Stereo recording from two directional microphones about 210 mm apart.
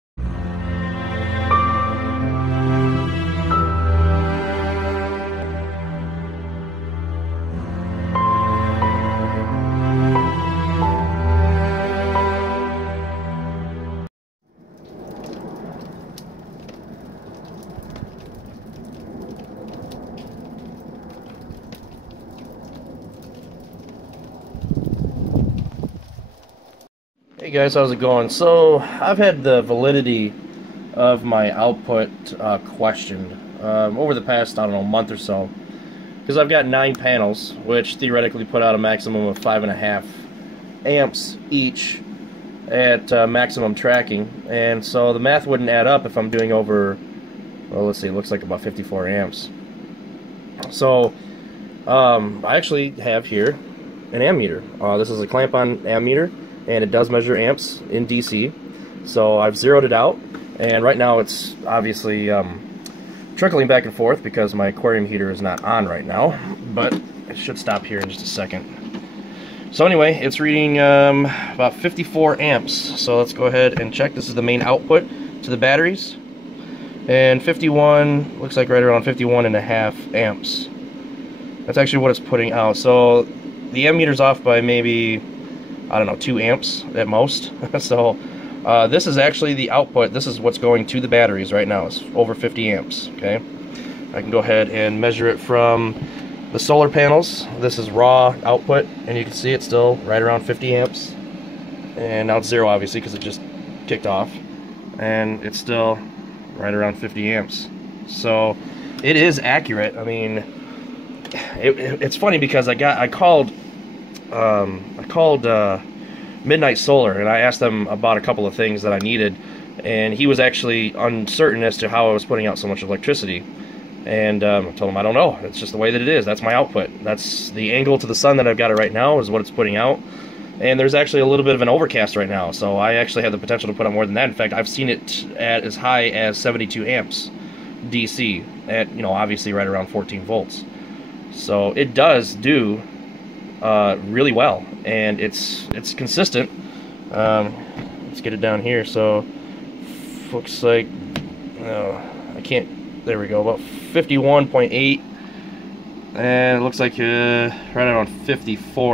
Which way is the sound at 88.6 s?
5° left (ahead or behind).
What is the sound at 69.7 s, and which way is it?
Speech, centre (ahead or behind).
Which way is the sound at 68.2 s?
Centre (ahead or behind).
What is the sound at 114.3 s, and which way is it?
Speech, 5° right (ahead or behind).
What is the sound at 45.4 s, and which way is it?
Speech, 20° right (ahead or behind).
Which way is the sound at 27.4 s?
10° right (ahead or behind).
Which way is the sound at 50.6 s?
20° right (ahead or behind).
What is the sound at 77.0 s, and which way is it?
Speech, 5° left (ahead or behind).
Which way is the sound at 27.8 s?
10° right (ahead or behind).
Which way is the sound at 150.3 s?
Centre (ahead or behind).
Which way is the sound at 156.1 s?
Centre (ahead or behind).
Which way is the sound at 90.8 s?
5° left (ahead or behind).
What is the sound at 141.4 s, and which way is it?
Speech, 5° left (ahead or behind).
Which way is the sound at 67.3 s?
10° right (ahead or behind).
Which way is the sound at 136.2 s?
5° left (ahead or behind).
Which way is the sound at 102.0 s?
Centre (ahead or behind).